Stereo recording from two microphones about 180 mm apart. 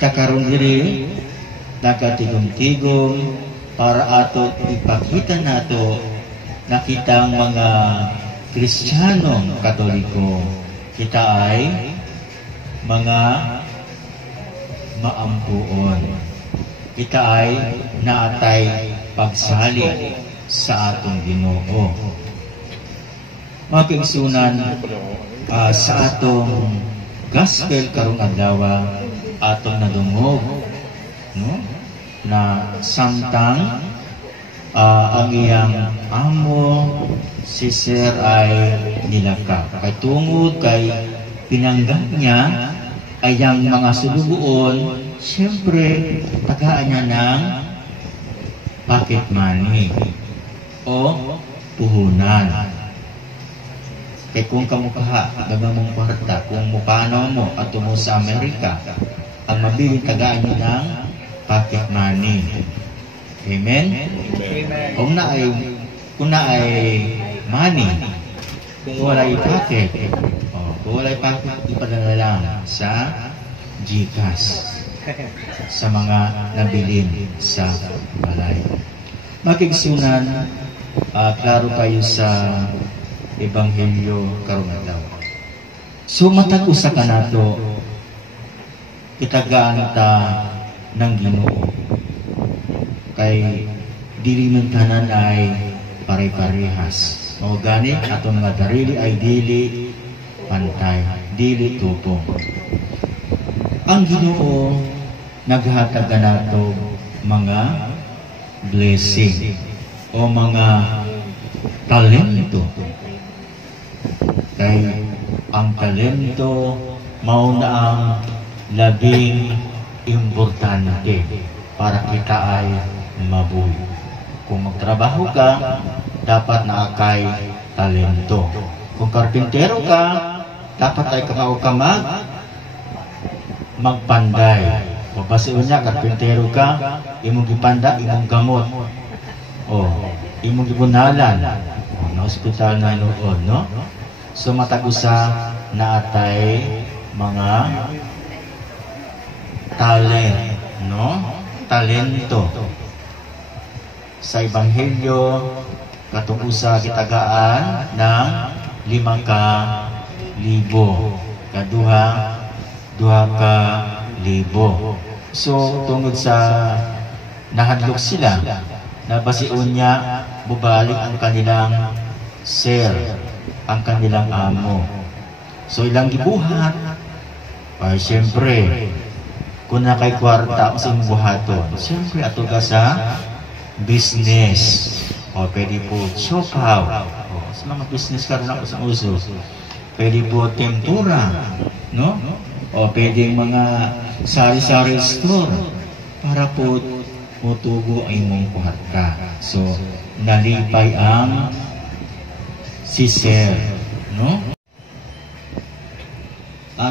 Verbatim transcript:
kakarong diri nagatigong-tigong para ato ipakita nato nakita ang mga Kristiyanong Katoliko. Kita ay mga maampuon. Kita ay naatay pagsali sa atong Ginoo. Mga kaigsunan, uh, sa atong gospel karong adlaw atong nadungog, no? Na samtang uh, ang iyang amo si Sir ay nilaka. Kay tungod kay pinanggap niya ay ang mga sulubuon, siyempre tagaan niya ng pocket money o puhunan. Kaya kung kamukha, gaba mong kwarta, kung mukano mo at tumo sa Amerika, ang mabiling tagaan nyo ng pocket money. Amen? Amen. Kung na ay, kung na ay money, kung wala yung pocket, oh, kung wala yung pocket, ipadala lang sa GCash, sa mga nabilin sa balay. Makigsunan, uh, klaro kayo sa Ebanghelyo karong adlaw. So matag usa ka nato itagaan ta ng Ginoo. Kay dili man tanan ay pare-parehas. O gani atong mga darili ay dili pantay, dili tupong. Ang Ginoo naghatag nato mga blessing o mga talento. Kay ang talento mao na ang labing importante para kita ay mabuhay. Kung magtrabaho ka, dapat naakay talento. Kung karpintero ka, dapat ay kakao ka mag magpanday. O basiun niya, karpintero ka, imong gipanda, imong gamot. O, imong gibunalan. O, na hospital na noon, no? So matagusa na atay mga talent, no? Talento. Sa Ebanghelyo, katong usa gitagaan ng limang ka libo, kaduha duha ka libo. So tungod sa nahadlok sila, nabasiun niya bubalik ang kanilang sir, ang kanilang amo. So ilang gibuhat ay siyempre kung na kay kwarta sa imong buhaton, siyempre ato ka sa business o pwede po sopaw o sa mga business karon ako sa uso, pwede po tempura, no? O pwede mga sari-sari store para po mutugo ang imong kwarta. So nalipay ang si Sir, no?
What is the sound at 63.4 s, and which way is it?
A man's voice, 55° right (ahead or behind).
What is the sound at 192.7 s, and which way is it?
A man's voice, 60° right (ahead or behind).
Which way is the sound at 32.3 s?
60° right (ahead or behind).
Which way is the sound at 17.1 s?
55° right (ahead or behind).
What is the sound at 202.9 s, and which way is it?
A man's voice, 55° right (ahead or behind).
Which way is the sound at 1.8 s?
55° right (ahead or behind).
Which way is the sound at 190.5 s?
30° right (ahead or behind).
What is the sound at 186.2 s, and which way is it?
A man's voice, centre (ahead or behind).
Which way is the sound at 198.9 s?
55° right (ahead or behind).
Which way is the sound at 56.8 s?
55° right (ahead or behind).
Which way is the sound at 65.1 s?
55° right (ahead or behind).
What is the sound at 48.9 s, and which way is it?
A man's voice, 55° right (ahead or behind).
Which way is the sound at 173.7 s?
5° left (ahead or behind).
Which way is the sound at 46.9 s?
55° right (ahead or behind).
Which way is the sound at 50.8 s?
55° right (ahead or behind).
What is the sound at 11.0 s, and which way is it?
A man's voice, 55° right (ahead or behind).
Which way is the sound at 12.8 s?
55° right (ahead or behind).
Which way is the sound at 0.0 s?
55° right (ahead or behind).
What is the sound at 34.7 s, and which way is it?
Speech, 55° right (ahead or behind).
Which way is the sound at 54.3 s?
55° right (ahead or behind).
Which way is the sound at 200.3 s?
55° right (ahead or behind).